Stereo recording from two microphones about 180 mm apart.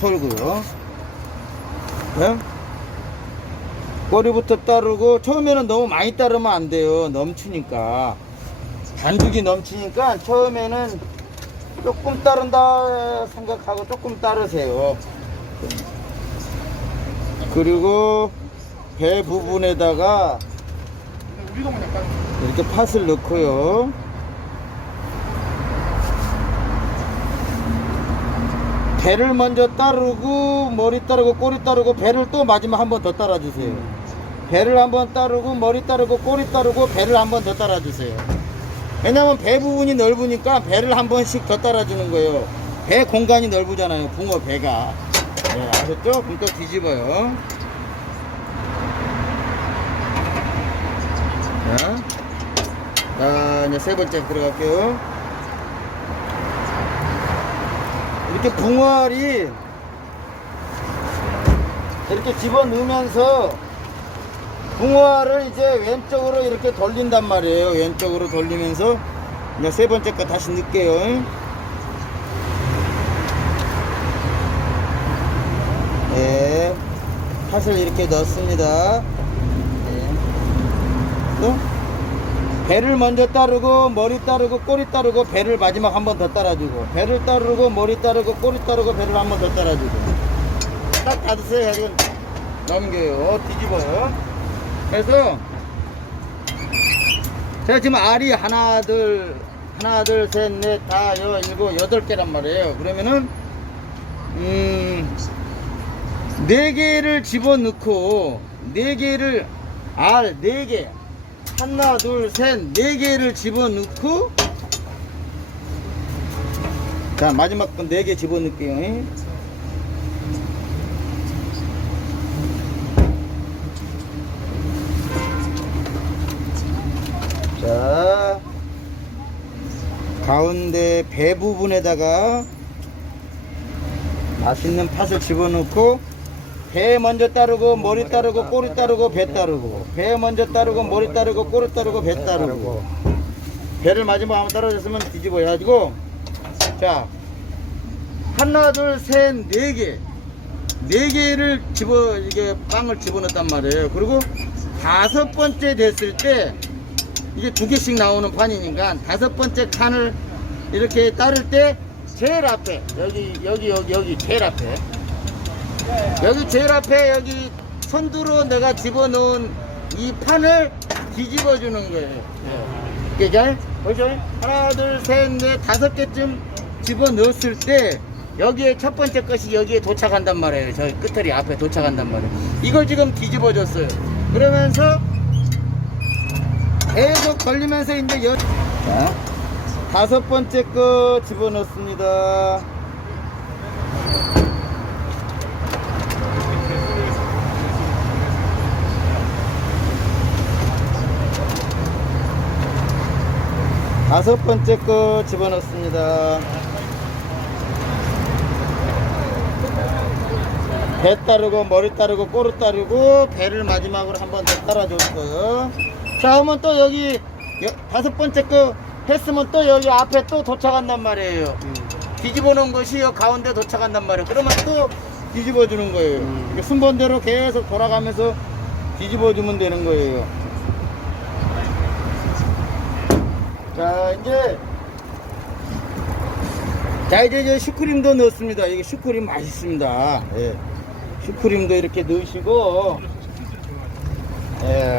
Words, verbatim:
털고요. 네? 꼬리부터 따르고 처음에는 너무 많이 따르면 안 돼요. 넘치니까 반죽이 넘치니까 처음에는 조금 따른다 생각하고 조금 따르세요. 그리고 배 부분에다가 이렇게 팥을 넣고요. 배를 먼저 따르고 머리 따르고 꼬리 따르고 배를 또 마지막 한 번 더 따라주세요. 배를 한번 따르고 머리 따르고 꼬리 따르고 배를 한 번 더 따라주세요. 왜냐면 배 부분이 넓으니까 배를 한 번씩 더 따라주는 거예요. 배 공간이 넓으잖아요. 붕어 배가. 네, 아셨죠? 그럼 또 뒤집어요. 자, 자 이제 세 번째 들어갈게요. 이렇게 붕어알이 이렇게 집어넣으면서 붕어알을 이제 왼쪽으로 이렇게 돌린단 말이에요. 왼쪽으로 돌리면서 이제 세 번째 거 다시 넣을게요. 네, 팥을 이렇게 넣습니다. 네. 또 배를 먼저 따르고 머리 따르고 꼬리 따르고 배를 마지막 한 번 더 따라주고 배를 따르고 머리 따르고 꼬리 따르고 배를 한 번 더 따라주고 딱 닫으세요. 해서 넘겨요. 뒤집어요. 그래서 제가 지금 알이 하나 둘 하나 둘 셋 넷 다 여 일곱 여덟 개란 말이에요. 그러면은 음 네 개를 집어넣고 네 개를 알 네 개 하나 둘 셋 네 개를 집어넣고 자 마지막 건 네 개 집어넣을게요. 자 가운데 배 부분에다가 맛있는 팥을 집어넣고 배 먼저 따르고 머리 따르고 꼬리 따르고 배 따르고 배 먼저 따르고 머리 따르고 꼬리 따르고 배 따르고 배를 마지막 한번 따라줬으면 뒤집어 가지고 자 하나 둘 셋 네 개 네 개를 집어 이게 빵을 집어넣었단 말이에요. 그리고 다섯 번째 됐을 때 이게 두 개씩 나오는 판이니까 다섯 번째 칸을 이렇게 따를 때 제일 앞에 여기 여기 여기 여기 제일 앞에 여기 제일 앞에 여기 선두로 내가 집어넣은 이 판을 뒤집어 주는 거예요. 이게 잘 보죠? 하나 둘 셋 넷 다섯 개쯤 집어넣었을 때 여기에 첫 번째 것이 여기에 도착한단 말이에요. 저기 끝털이 앞에 도착한단 말이에요. 이걸 지금 뒤집어 줬어요. 그러면서 계속 걸리면서 이제 여... 자, 다섯 번째 거 집어넣습니다. 다섯 번째 거 집어넣습니다. 배 따르고 머리 따르고 꼬리 따르고 배를 마지막으로 한 번 더 따라줬어요. 자, 그러면 또 여기 다섯 번째 거 했으면 또 여기 앞에 또 도착한단 말이에요. 음. 뒤집어 놓은 것이 여 가운데 도착한단 말이에요. 그러면 또 뒤집어 주는 거예요. 음. 순번대로 계속 돌아가면서 뒤집어 주면 되는 거예요. 자, 이제 자 이제 저 슈크림도 넣습니다. 이게 슈크림 맛있습니다. 예. 슈크림도 이렇게 넣으시고 예.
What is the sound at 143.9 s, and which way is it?
Speech, 40° left (ahead or behind).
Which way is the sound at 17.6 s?
35° left (ahead or behind).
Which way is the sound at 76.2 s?
40° left (ahead or behind).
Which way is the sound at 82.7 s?
35° left (ahead or behind).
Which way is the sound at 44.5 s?
40° left (ahead or behind).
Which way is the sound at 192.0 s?
30° left (ahead or behind).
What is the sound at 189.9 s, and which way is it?
Speech, 35° left (ahead or behind).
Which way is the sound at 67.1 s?
30° left (ahead or behind).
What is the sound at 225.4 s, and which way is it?
Speech, 45° left (ahead or behind).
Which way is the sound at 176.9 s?
60° left (ahead or behind).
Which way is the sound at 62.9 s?
30° left (ahead or behind).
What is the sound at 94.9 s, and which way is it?
Speech, 60° left (ahead or behind).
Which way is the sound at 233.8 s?
25° left (ahead or behind).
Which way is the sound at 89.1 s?
50° left (ahead or behind).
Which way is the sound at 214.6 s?
40° left (ahead or behind).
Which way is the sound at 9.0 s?
45° left (ahead or behind).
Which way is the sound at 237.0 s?
40° left (ahead or behind).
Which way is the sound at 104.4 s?
60° left (ahead or behind).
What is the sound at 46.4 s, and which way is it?
Speech, 60° left (ahead or behind).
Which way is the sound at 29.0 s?
35° left (ahead or behind).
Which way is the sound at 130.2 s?
40° left (ahead or behind).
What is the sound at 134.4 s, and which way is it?
Speech, 40° left (ahead or behind).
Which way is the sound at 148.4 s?
55° left (ahead or behind).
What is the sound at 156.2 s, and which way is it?
Speech, 65° left (ahead or behind).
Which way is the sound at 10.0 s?
20° left (ahead or behind).